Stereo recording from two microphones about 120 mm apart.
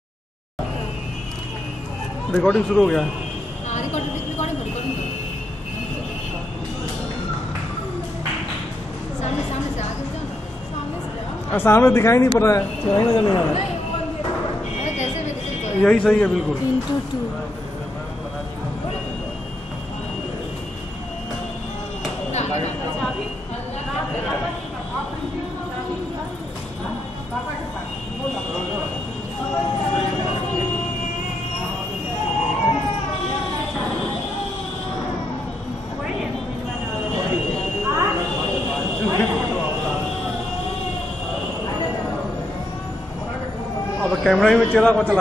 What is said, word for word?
Recording शुरू हो गया है। हाँ रिकॉर्डिंग रिकॉर्डिंग रिकॉर्डिंग सामने सामने से आगे जाओ, सामने से जाओ। सामने दिखाई नहीं पड़ रहा है, चढ़ाई नजर नहीं आ रहा है। कैसे भी दिखे यही सही है बिल्कुल। इंटू टू अब कैमरा ही में चेहरा को चला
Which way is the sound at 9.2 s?
70° left (ahead or behind).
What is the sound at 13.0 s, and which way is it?
Speech, 40° left (ahead or behind).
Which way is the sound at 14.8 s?
70° left (ahead or behind).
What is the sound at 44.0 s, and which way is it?
A man's voice, 5° left (ahead or behind).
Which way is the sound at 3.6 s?
75° left (ahead or behind).